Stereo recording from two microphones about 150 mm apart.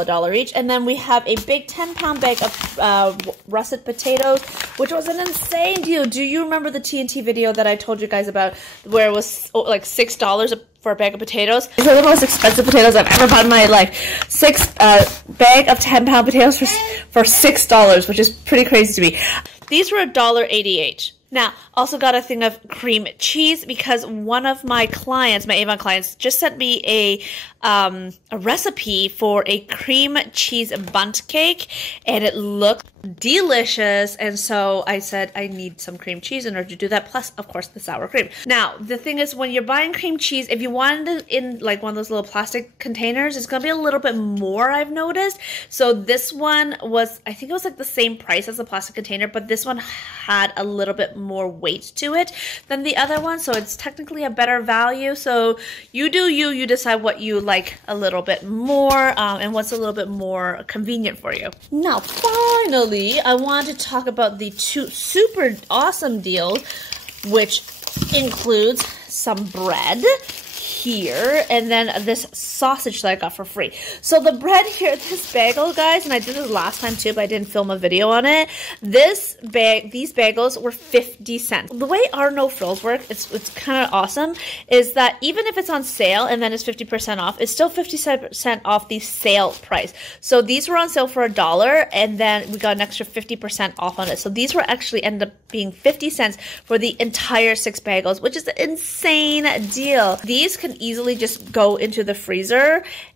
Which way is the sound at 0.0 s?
35° right (ahead or behind).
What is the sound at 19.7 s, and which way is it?
Speech, centre (ahead or behind).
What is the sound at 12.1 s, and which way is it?
Chopping, 10° right (ahead or behind).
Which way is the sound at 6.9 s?
20° right (ahead or behind).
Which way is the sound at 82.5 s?
5° right (ahead or behind).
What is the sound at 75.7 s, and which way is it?
Speech, 5° right (ahead or behind).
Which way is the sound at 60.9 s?
15° right (ahead or behind).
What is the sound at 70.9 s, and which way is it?
Speech, 5° right (ahead or behind).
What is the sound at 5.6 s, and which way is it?
Chopping, 10° right (ahead or behind).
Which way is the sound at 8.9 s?
5° left (ahead or behind).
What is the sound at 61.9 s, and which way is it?
Speech, 20° right (ahead or behind).